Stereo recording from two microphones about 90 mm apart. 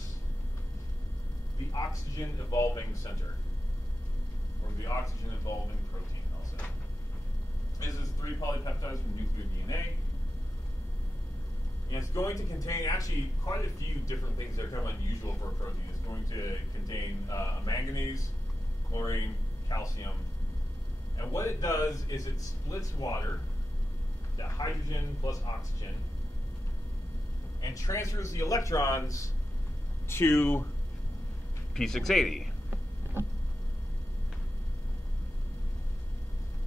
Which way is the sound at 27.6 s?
40° left (ahead or behind).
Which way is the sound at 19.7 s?
35° left (ahead or behind).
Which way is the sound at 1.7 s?
40° left (ahead or behind).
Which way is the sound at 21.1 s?
40° left (ahead or behind).